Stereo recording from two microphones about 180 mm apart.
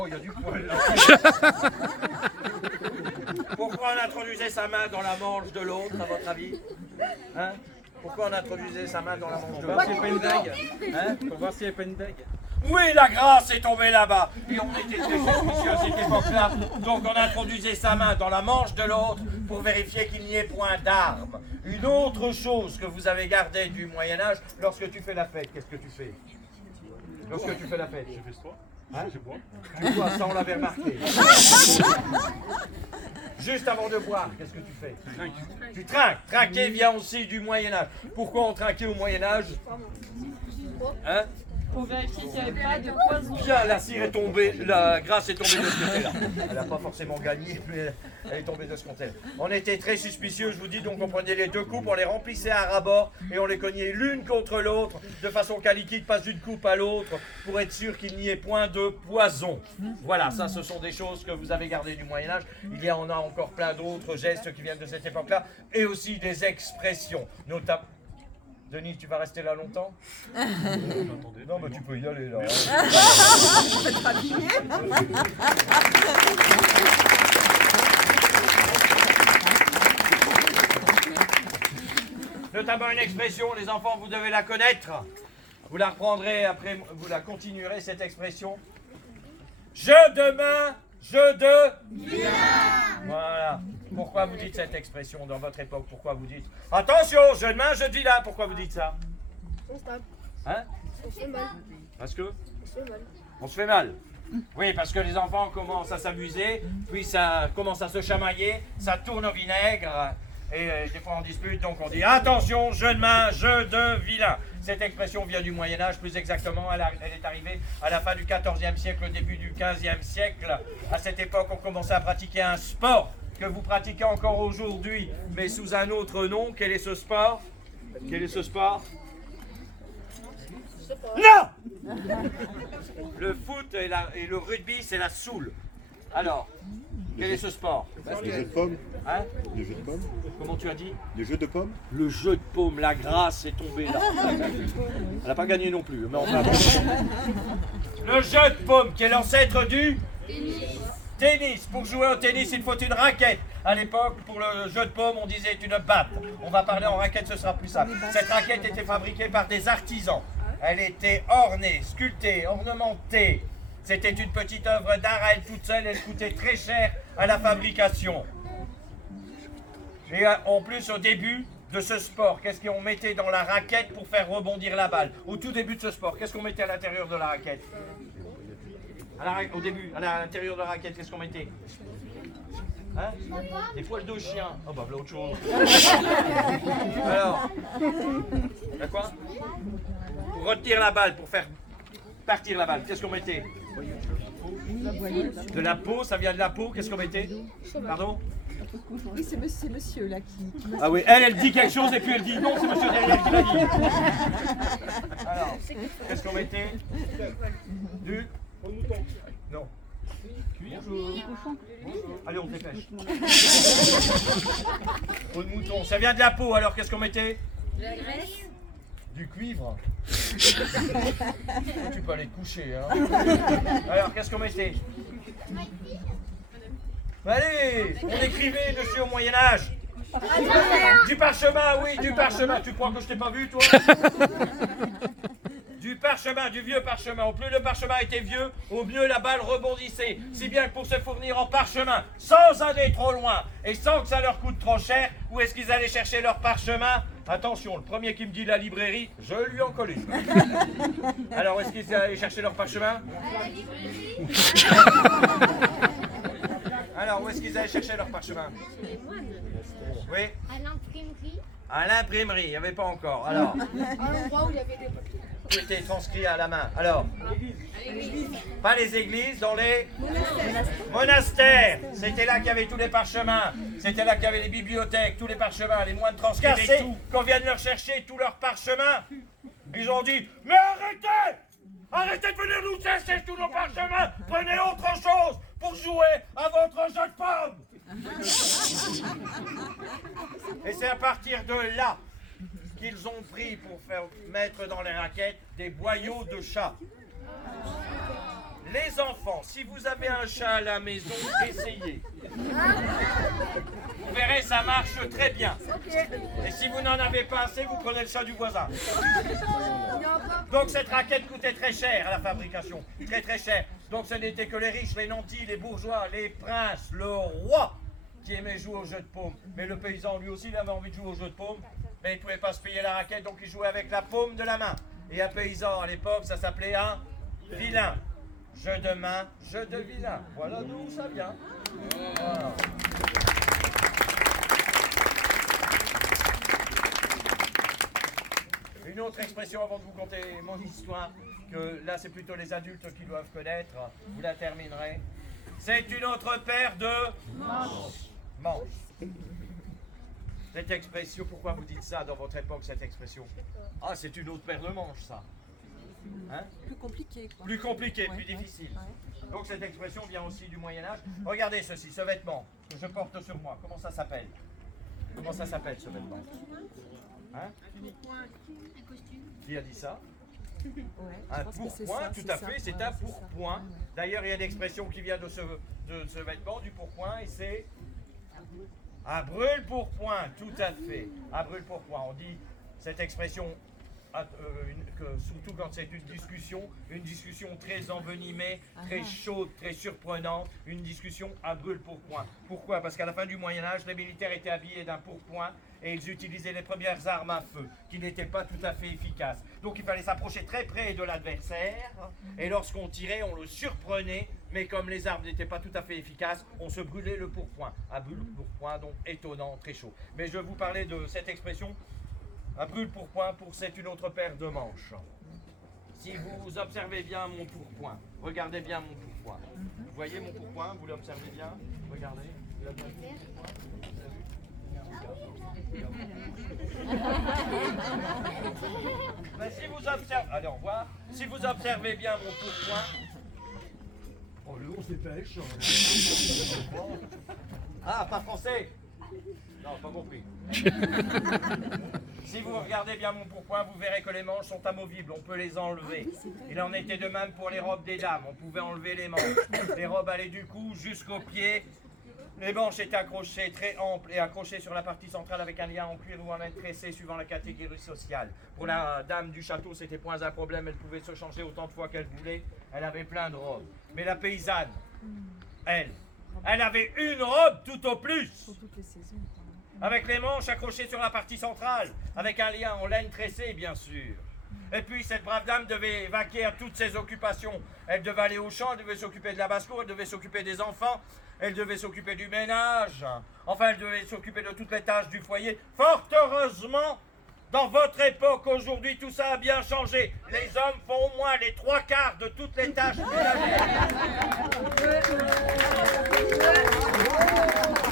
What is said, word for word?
Il y a du poil là. Pourquoi on introduisait sa main dans la manche de l'autre, à votre avis? Hein? Pourquoi on introduisait sa main dans la manche de l'autre? Pour voir s'il n'y a pas une dague. Hein? Pour voir s'il n'y a pas une dague. Oui, la grâce est tombée là-bas. Et on était très suspicieux à cette époque-là. Donc on introduisait sa main dans la manche de l'autre pour vérifier qu'il n'y ait point d'arme. Une autre chose que vous avez gardée du Moyen-Âge, lorsque tu fais la fête, qu'est-ce que tu fais? Lorsque tu fais la fête? Je fais ça. Hein? Je bois. Tu bois, ça on l'avait remarqué. Juste avant de boire, qu'est-ce que tu fais? Trinque. Tu trinques. Trinquer vient aussi du Moyen-Âge. Pourquoi on trinquait au Moyen-Âge? Hein? Pour vérifier qu'il n'y avait pas de poison. Bien, la cire est tombée, la grâce est tombée de ce côté-là. Elle n'a pas forcément gagné, mais elle est tombée de ce côté-là. On était très suspicieux, je vous dis, donc on prenait les deux coupes, on les remplissait à ras-bord et on les cognait l'une contre l'autre, de façon qu'un liquide passe d'une coupe à l'autre, pour être sûr qu'il n'y ait point de poison. Voilà, ça ce sont des choses que vous avez gardées du Moyen-Âge. Il y en a encore plein d'autres gestes qui viennent de cette époque-là, et aussi des expressions, notamment... Denis, tu vas rester là longtemps? Non, mais tu peux y aller là. Je vais te rhabiller. Notamment une expression, les enfants, vous devez la connaître. Vous la reprendrez après, vous la continuerez, cette expression. Je demain, je de... Bien. Voilà. Pourquoi vous dites cette expression dans votre époque? Pourquoi vous dites attention, je demain, je dis là? Pourquoi vous dites ça? On se tape. Hein? On se fait mal. Parce que? On se fait mal. On se fait mal. Oui, parce que les enfants commencent à s'amuser, puis ça commence à se chamailler, ça tourne au vinaigre, et euh, des fois on dispute, donc on dit attention, je demain, je de vilain. Cette expression vient du Moyen-Âge, plus exactement, elle, a, elle est arrivée à la fin du quatorzième siècle, au début du quinzième siècle. À cette époque, on commençait à pratiquer un sport que vous pratiquez encore aujourd'hui, mais sous un autre nom. Quel est ce sport? Quel est ce sport? Non! Le foot et, la, et le rugby, c'est la soule. Alors, quel est ce sport? Les jeux de pommes. Hein? Les jeux de pommes. Comment tu as dit? Les jeux de pommes. Le jeu de paume, la grâce est tombée là. Elle n'a pas gagné non plus. Mais on va... Le jeu de paume, qui est l'ancêtre du tennis. Tennis. Pour jouer au tennis, il faut une raquette. À l'époque, pour le jeu de paume, on disait une batte. On va parler en raquette, ce sera plus simple. Cette raquette était fabriquée par des artisans. Elle était ornée, sculptée, ornementée. C'était une petite œuvre d'art à elle toute seule. Elle coûtait très cher à la fabrication. Et en plus, au début de ce sport, qu'est-ce qu'on mettait dans la raquette pour faire rebondir la balle? Au tout début de ce sport, qu'est-ce qu'on mettait à l'intérieur de la raquette? À la, au début, à l'intérieur de la raquette, qu'est-ce qu'on mettait? Hein? Des poils de chien. Oh bah, voilà autre chose. Alors, y'a quoi? Pour retenir la balle, pour faire partir la balle, qu'est-ce qu'on mettait? De la peau, ça vient de la peau, qu'est-ce qu'on mettait? Pardon? Oui, c'est monsieur, monsieur là qui... qui ah oui, elle, elle dit quelque chose et puis elle dit non, c'est monsieur derrière qui l'a dit. Alors, qu'est-ce qu'on mettait? Du... Non. Bonjour. Bonjour. Allez, on dépêche. Peau de mouton, ça vient de la peau, alors qu'est-ce qu'on mettait? De la graisse. Du cuivre. Tu peux aller te coucher, hein. Alors, qu'est-ce qu'on mettait? Allez, on écrivait dessus au Moyen-Âge. Du parchemin, oui, du parchemin. Tu crois que je t'ai pas vu, toi? Du parchemin, du vieux parchemin. Au plus le parchemin était vieux, au mieux la balle rebondissait. Si bien que pour se fournir en parchemin, sans aller trop loin, et sans que ça leur coûte trop cher, où est-ce qu'ils allaient chercher leur parchemin? Attention, le premier qui me dit la librairie, je lui en colle une. Alors, où est-ce qu'ils allaient chercher leur parchemin? À la librairie. Alors, où est-ce qu'ils allaient chercher leur parchemin? Les moines. Oui. À l'imprimerie. À l'imprimerie, il n'y avait pas encore. Alors. À l'endroit où il y avait des papiers. Qui étaient transcrits à la main. Alors. Pas les églises, dans les monastères. monastères. C'était là qu'il y avait tous les parchemins. C'était là qu'il y avait les bibliothèques, tous les parchemins. Les moines transcrivaient tout. Quand on vient de leur chercher tous leurs parchemins, ils ont dit, mais arrêtez! Arrêtez de venir nous chercher tous nos parchemins! Prenez autre chose pour jouer à votre jeu de pommes! Et c'est à partir de là qu'ils ont pris pour faire mettre dans les raquettes des boyaux de chat. Les enfants, si vous avez un chat à la maison, essayez. Vous verrez, ça marche très bien. Et si vous n'en avez pas assez, vous prenez le chat du voisin. Donc cette raquette coûtait très cher à la fabrication. Très très cher. Donc ce n'était que les riches, les nantis, les bourgeois, les princes, le roi qui aimaient jouer au jeu de paume. Mais le paysan, lui aussi, il avait envie de jouer au jeu de paume. Mais il ne pouvait pas se payer la raquette, donc il jouait avec la paume de la main. Et un paysan, à l'époque, ça s'appelait un vilain. Jeu de main, jeu de vilain. Voilà d'où ça vient. Voilà. Une autre expression avant de vous conter mon histoire, que là c'est plutôt les adultes qui doivent connaître, vous la terminerez. C'est une autre paire de manches. Manches. Cette expression, pourquoi vous dites ça dans votre époque, cette expression? Ah, c'est une autre paire de manches, ça. Hein? Plus compliqué. Quoi. Plus compliqué, ouais, plus ouais. difficile. Ouais. Donc cette expression vient aussi du Moyen-Âge. Regardez ceci, ce vêtement que je porte sur moi, comment ça s'appelle? Comment ça s'appelle ce vêtement? Hein? Un costume. Qui a dit ça? Ouais, un pourpoint, tout à fait, c'est ouais, un pourpoint. Ouais. D'ailleurs, il y a une expression qui vient de ce, de ce vêtement, du pourpoint, et c'est à brûle-pourpoint, tout à fait. À brûle-pourpoint, on dit cette expression, euh, une, que, surtout quand c'est une discussion, une discussion très envenimée, très chaude, très surprenante, une discussion à brûle-pourpoint. Pourquoi? Parce qu'à la fin du Moyen-Âge, les militaires étaient habillés d'un pourpoint, et ils utilisaient les premières armes à feu, qui n'étaient pas tout à fait efficaces. Donc il fallait s'approcher très près de l'adversaire, et lorsqu'on tirait, on le surprenait, mais comme les armes n'étaient pas tout à fait efficaces, on se brûlait le pourpoint. À brûle-pourpoint, donc étonnant, très chaud. Mais je vais vous parler de cette expression, à brûle-pourpoint, pour c'est une autre paire de manches. Si vous observez bien mon pourpoint, regardez bien mon pourpoint. Vous voyez mon pourpoint, vous l'observez bien, regardez. Ben, si vous observez, allez au revoir. Si vous observez bien mon pourpoint, oh le on s'épêche. Ah, pas français. Non, pas compris. Si vous regardez bien mon pourpoint, vous verrez que les manches sont amovibles, on peut les enlever. Il en était de même pour les robes des dames, on pouvait enlever les manches. Les robes allaient du cou jusqu'aux pieds. Les manches étaient accrochées très amples et accrochées sur la partie centrale avec un lien en cuir ou en laine tressé suivant la catégorie sociale. Pour la dame du château, c'était point un problème, elle pouvait se changer autant de fois qu'elle voulait. Elle avait plein de robes. Mais la paysanne, elle, elle avait une robe tout au plus. Pour toutes les saisons. Avec les manches accrochées sur la partie centrale, avec un lien en laine tressée, bien sûr. Et puis cette brave dame devait vaquer à toutes ses occupations. Elle devait aller au champ, elle devait s'occuper de la basse-cour, elle devait s'occuper des enfants, elle devait s'occuper du ménage. Enfin, elle devait s'occuper de toutes les tâches du foyer. Fort heureusement, dans votre époque, aujourd'hui, tout ça a bien changé. Les hommes font au moins les trois quarts de toutes les tâches ménagères.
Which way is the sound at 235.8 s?
15° left (ahead or behind).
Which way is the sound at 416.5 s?
10° left (ahead or behind).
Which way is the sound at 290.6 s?
20° left (ahead or behind).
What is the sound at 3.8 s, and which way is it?
A man's voice, 15° left (ahead or behind).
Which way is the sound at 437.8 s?
25° left (ahead or behind).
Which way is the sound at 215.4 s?
10° left (ahead or behind).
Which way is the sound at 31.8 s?
15° left (ahead or behind).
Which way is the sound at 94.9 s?
15° left (ahead or behind).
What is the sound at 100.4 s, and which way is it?
Speech, 5° left (ahead or behind).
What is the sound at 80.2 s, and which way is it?
Applause, 45° right (ahead or behind).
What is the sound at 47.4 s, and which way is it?
A man's voice, 20° left (ahead or behind).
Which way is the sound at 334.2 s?
40° right (ahead or behind).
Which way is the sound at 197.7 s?
60° left (ahead or behind).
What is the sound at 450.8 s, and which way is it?
A man's voice, 10° left (ahead or behind).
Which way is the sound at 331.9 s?
55° left (ahead or behind).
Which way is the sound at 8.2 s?
15° left (ahead or behind).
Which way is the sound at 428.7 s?
35° left (ahead or behind).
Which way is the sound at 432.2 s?
30° left (ahead or behind).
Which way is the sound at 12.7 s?
25° left (ahead or behind).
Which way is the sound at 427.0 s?
25° right (ahead or behind).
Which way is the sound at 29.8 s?
20° left (ahead or behind).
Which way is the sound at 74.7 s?
20° left (ahead or behind).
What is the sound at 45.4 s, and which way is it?
Speech, centre (ahead or behind).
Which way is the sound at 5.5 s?
15° left (ahead or behind).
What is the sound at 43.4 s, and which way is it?
Speech, 10° left (ahead or behind).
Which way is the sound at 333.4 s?
45° right (ahead or behind).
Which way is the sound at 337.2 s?
70° left (ahead or behind).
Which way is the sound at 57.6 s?
20° left (ahead or behind).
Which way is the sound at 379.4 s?
15° left (ahead or behind).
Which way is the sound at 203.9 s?
20° left (ahead or behind).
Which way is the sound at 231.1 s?
20° left (ahead or behind).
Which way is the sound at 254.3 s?
Centre (ahead or behind).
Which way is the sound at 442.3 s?
15° left (ahead or behind).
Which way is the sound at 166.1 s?
15° left (ahead or behind).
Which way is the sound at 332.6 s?
55° left (ahead or behind).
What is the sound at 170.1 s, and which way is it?
A man's voice, 15° left (ahead or behind).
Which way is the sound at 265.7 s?
20° left (ahead or behind).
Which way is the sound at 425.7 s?
60° left (ahead or behind).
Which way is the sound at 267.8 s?
65° left (ahead or behind).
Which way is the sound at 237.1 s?
5° left (ahead or behind).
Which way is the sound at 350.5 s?
10° left (ahead or behind).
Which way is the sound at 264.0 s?
75° left (ahead or behind).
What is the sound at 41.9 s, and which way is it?
A woman's voice, 35° right (ahead or behind).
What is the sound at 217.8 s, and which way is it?
A woman's voice, 70° left (ahead or behind).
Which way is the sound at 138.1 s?
60° left (ahead or behind).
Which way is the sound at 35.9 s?
15° left (ahead or behind).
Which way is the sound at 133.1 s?
10° left (ahead or behind).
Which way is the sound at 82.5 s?
15° left (ahead or behind).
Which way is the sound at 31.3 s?
Centre (ahead or behind).